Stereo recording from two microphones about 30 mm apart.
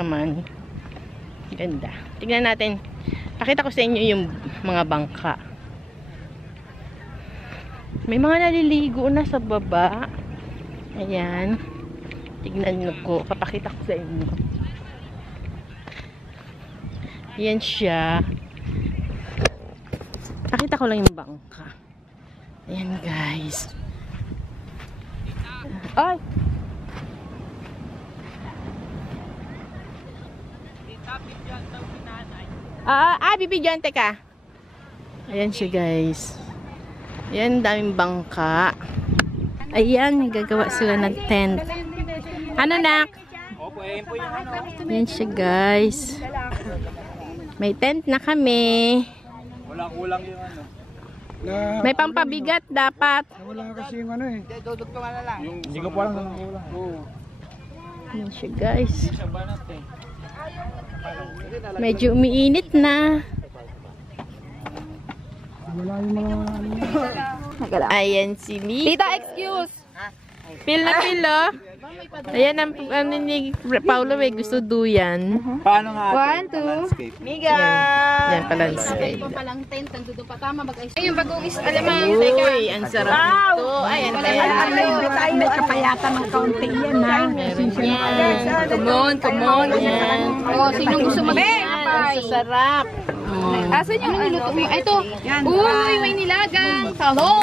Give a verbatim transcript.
Naman. Ganda. Tignan natin. Pakita ko sa inyo yung mga bangka. May mga naliligo na sa baba. Ayan. Tignan nyo ko. Papakita ko sa inyo. Ayan siya. Pakita ko lang yung bangka. Ayan guys. Ay! Ah, ah, bibigyan teka. Ayan siya guys. Ayan, daming bangka. Ayan, nagagawa sila ng tent. Ano nak? Ayan siya guys. May tent na kami. Walang kulang yung ano. May pampabigat dapat. Wala kasi yung ano eh. Dudugtungan na lang. Hindi ko pa lang walang kulang. Ayan siya guys. Medyo umiinit na. Ayan si Lita. Tita, excuse. Pil na pilo. Ayan ang ano ni Paulo, may gusto duyan. Paano nga? One, two. Miga. Yan pa landscape. Yan pa lang tent. Nandun pa tama mag-ice. Ay, yung bagong is alamang. Uy, ang sarap nito. Ayan pa yan. May kapayatan ng kaunting yan ha. Meron yan. Come on, come on. O, sinong gusto mag-iapay? Sarap. Asan yung niluto mo? Ito. Uy, may nilagang. Hello.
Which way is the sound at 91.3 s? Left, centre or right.
Right.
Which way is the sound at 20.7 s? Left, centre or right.
Left.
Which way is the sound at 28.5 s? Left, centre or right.
Right.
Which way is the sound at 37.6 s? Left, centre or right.
Centre.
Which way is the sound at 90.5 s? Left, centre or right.
Right.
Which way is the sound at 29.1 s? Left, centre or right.
Centre.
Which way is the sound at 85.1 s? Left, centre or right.
Left.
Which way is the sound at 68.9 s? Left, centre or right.
Right.